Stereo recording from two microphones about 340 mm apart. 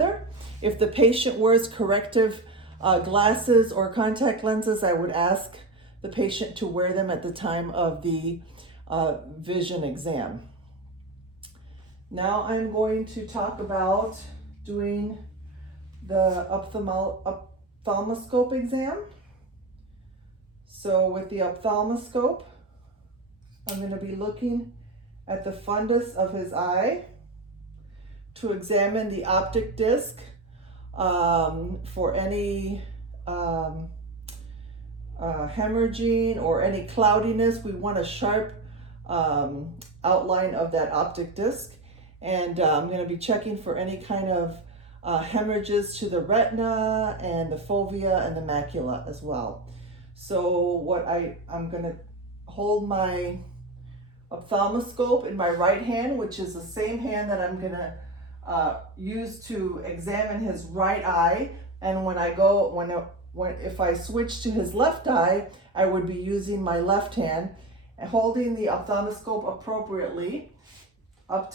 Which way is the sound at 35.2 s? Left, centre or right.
Centre.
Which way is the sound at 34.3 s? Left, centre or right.
Centre.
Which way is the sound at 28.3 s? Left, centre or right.
Centre.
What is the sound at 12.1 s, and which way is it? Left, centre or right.
Speech, centre.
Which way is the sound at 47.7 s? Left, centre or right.
Centre.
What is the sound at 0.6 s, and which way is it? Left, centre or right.
Speech, centre.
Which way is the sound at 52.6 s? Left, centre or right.
Centre.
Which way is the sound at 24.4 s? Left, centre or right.
Centre.